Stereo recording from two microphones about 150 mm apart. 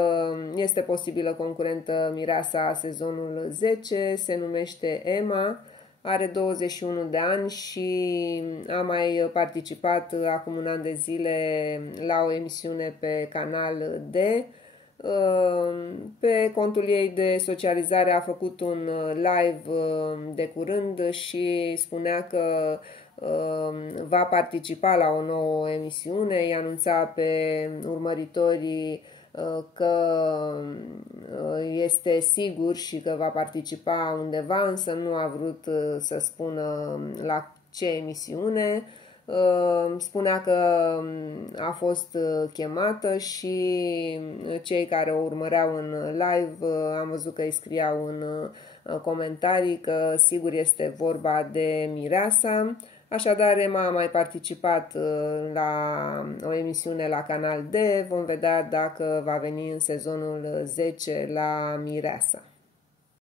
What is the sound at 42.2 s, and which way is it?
Speech, 25° left (ahead or behind).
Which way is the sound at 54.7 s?
25° left (ahead or behind).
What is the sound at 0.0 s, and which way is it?
Speech, 30° left (ahead or behind).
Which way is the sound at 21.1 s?
35° left (ahead or behind).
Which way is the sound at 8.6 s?
35° left (ahead or behind).